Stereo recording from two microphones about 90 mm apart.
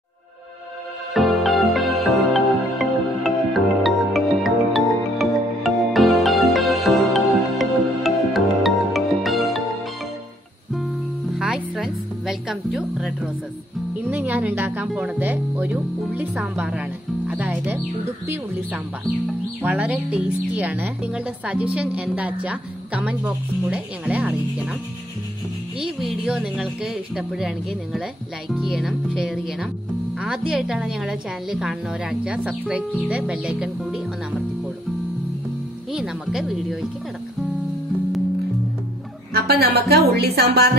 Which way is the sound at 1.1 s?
Centre (ahead or behind).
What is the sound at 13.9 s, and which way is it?
Music, 20° right (ahead or behind).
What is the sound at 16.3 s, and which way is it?
Music, 15° right (ahead or behind).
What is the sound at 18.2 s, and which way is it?
Speech, 25° right (ahead or behind).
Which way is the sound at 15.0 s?
20° right (ahead or behind).